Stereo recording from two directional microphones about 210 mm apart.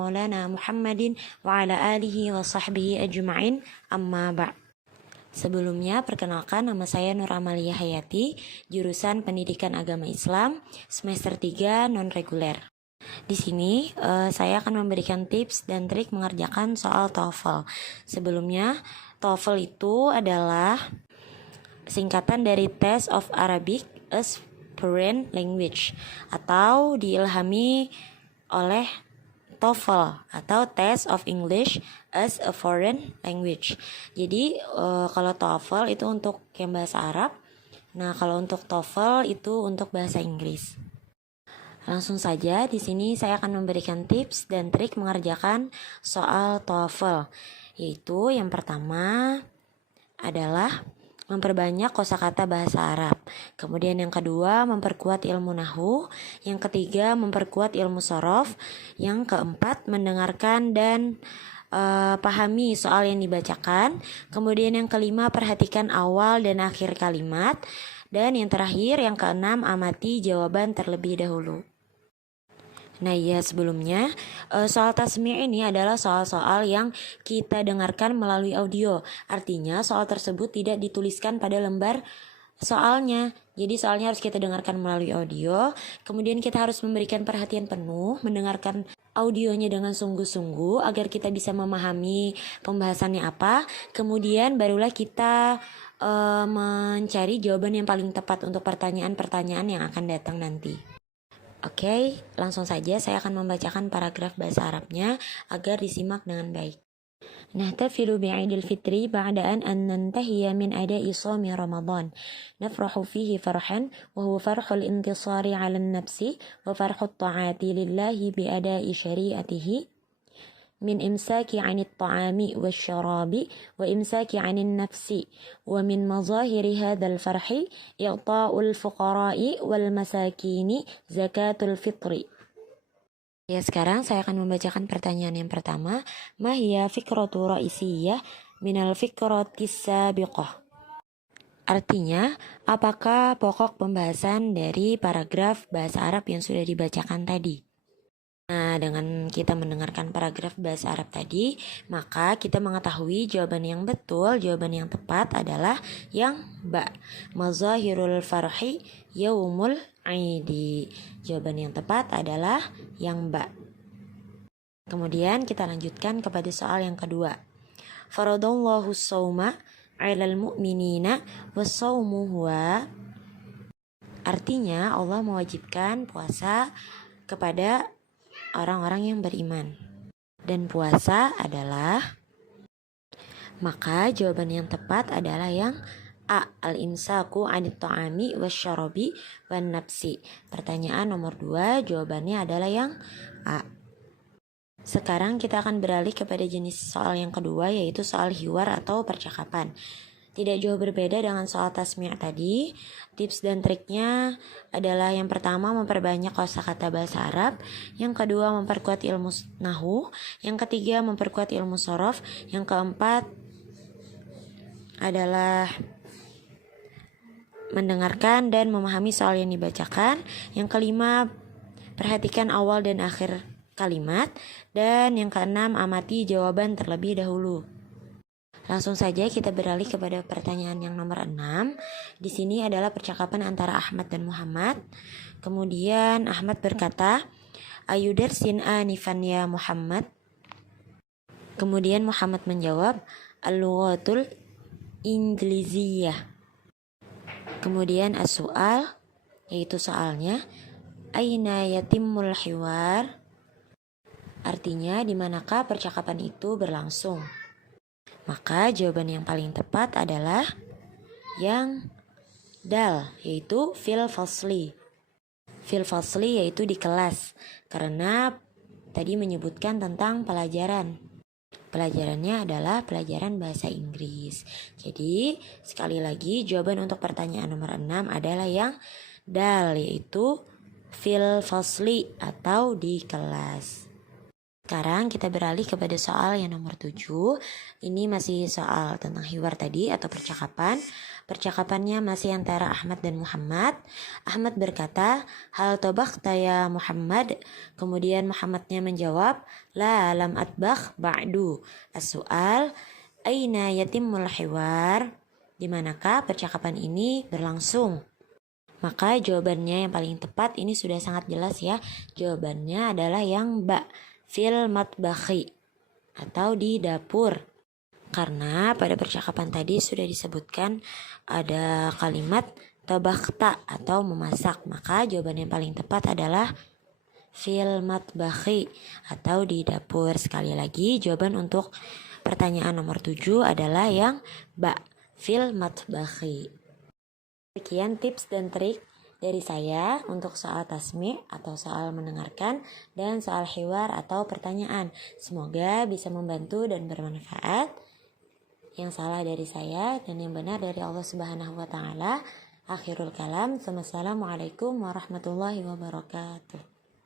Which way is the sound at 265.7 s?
35° right (ahead or behind).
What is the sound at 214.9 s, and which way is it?
Speech, 40° right (ahead or behind).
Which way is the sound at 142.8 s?
40° right (ahead or behind).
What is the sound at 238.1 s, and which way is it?
A woman's voice, 35° right (ahead or behind).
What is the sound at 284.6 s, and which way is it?
Speech, 35° right (ahead or behind).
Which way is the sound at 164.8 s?
35° right (ahead or behind).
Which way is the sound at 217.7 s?
45° right (ahead or behind).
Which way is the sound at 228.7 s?
35° right (ahead or behind).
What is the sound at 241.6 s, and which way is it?
A woman's voice, 40° right (ahead or behind).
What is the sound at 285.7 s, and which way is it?
Speech, 35° right (ahead or behind).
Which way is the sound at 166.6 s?
35° right (ahead or behind).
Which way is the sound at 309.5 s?
35° right (ahead or behind).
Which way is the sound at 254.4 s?
30° right (ahead or behind).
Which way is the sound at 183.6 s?
40° right (ahead or behind).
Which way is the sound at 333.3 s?
40° right (ahead or behind).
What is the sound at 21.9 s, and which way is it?
A woman's voice, 40° right (ahead or behind).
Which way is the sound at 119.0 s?
20° right (ahead or behind).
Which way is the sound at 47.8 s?
40° right (ahead or behind).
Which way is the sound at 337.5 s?
30° right (ahead or behind).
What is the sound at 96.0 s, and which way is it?
A woman's voice, 35° right (ahead or behind).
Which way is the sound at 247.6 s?
40° right (ahead or behind).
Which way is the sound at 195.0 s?
35° right (ahead or behind).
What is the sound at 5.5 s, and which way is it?
A woman's voice, 40° right (ahead or behind).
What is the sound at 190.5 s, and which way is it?
A woman's voice, 30° right (ahead or behind).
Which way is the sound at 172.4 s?
35° right (ahead or behind).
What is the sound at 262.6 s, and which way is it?
Speech, 35° right (ahead or behind).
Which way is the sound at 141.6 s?
45° right (ahead or behind).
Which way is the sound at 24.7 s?
40° right (ahead or behind).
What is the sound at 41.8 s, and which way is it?
A woman's voice, 35° right (ahead or behind).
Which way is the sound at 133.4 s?
40° right (ahead or behind).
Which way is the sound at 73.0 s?
45° right (ahead or behind).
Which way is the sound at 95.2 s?
35° right (ahead or behind).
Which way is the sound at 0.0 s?
35° right (ahead or behind).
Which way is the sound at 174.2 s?
35° right (ahead or behind).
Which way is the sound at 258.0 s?
40° right (ahead or behind).